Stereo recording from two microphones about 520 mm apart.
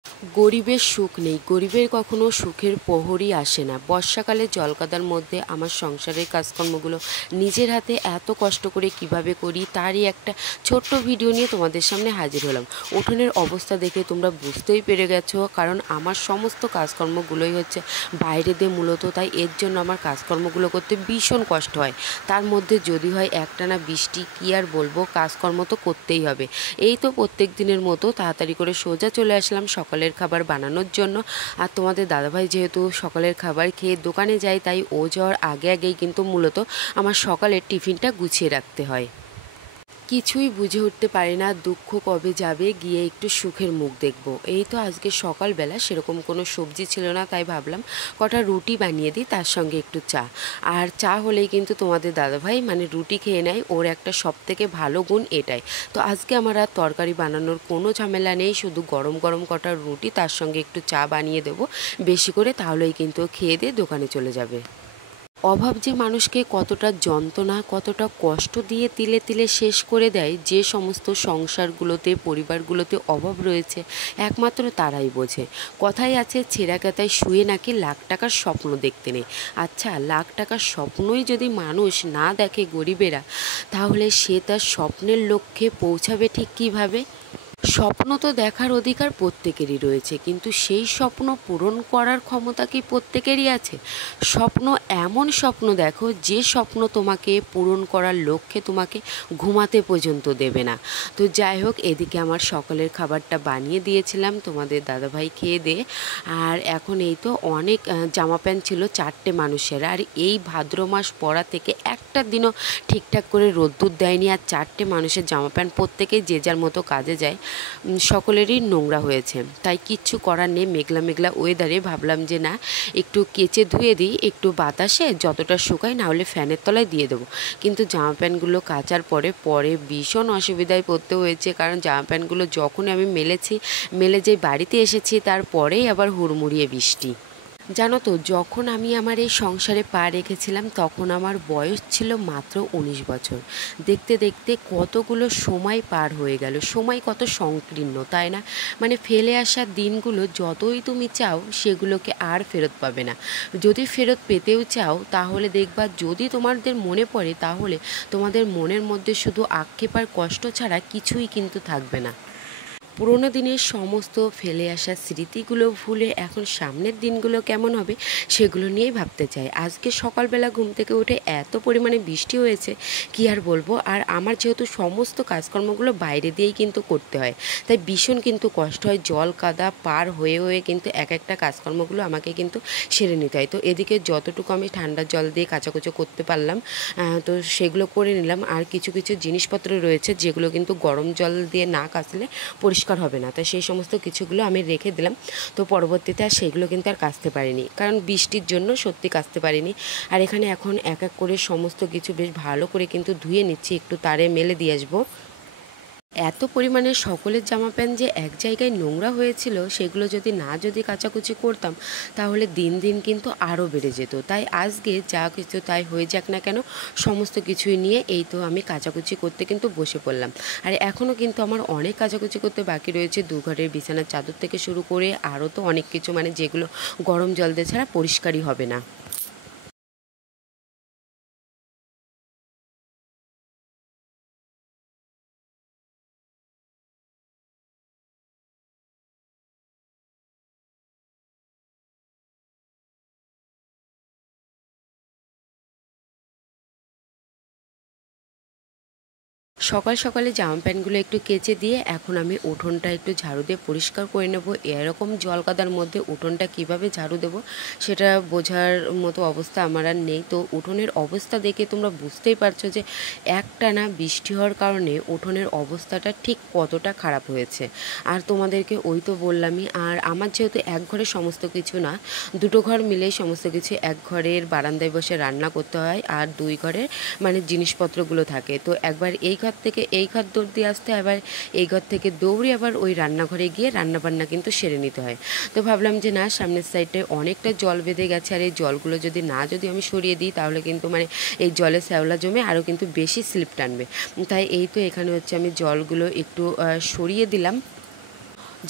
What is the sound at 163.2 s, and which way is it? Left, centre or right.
Speech, left.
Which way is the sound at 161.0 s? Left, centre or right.
Left.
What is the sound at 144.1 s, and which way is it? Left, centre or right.
Speech, left.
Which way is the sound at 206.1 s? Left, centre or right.
Left.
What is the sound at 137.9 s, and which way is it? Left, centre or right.
Speech, centre.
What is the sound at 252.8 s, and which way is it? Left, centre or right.
Speech, left.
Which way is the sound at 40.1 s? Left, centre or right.
Centre.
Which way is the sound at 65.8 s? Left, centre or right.
Centre.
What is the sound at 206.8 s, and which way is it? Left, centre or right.
Speech, left.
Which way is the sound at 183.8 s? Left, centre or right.
Left.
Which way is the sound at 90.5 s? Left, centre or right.
Centre.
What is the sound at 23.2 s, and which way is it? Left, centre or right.
Speech, left.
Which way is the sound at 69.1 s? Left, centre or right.
Centre.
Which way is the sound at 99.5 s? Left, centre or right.
Centre.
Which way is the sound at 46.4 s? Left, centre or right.
Centre.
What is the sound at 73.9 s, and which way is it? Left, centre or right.
Speech, centre.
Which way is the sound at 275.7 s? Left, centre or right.
Left.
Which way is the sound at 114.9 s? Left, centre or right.
Centre.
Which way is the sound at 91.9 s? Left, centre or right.
Centre.